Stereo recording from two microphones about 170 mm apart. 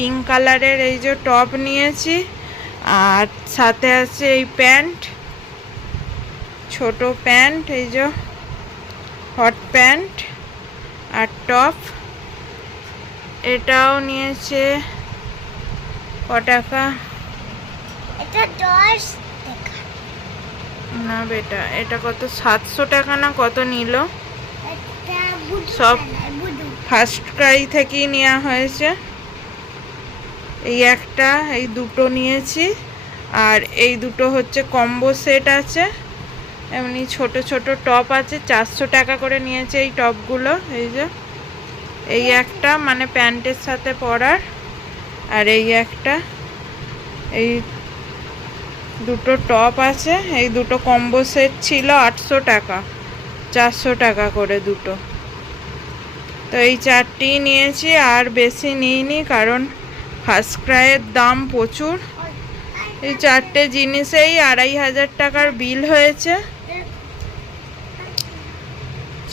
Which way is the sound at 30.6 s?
5° left (ahead or behind).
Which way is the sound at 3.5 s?
5° left (ahead or behind).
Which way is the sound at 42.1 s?
Centre (ahead or behind).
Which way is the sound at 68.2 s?
5° left (ahead or behind).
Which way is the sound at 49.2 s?
5° right (ahead or behind).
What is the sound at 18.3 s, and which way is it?
A child's voice, 90° right.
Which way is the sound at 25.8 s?
5° left (ahead or behind).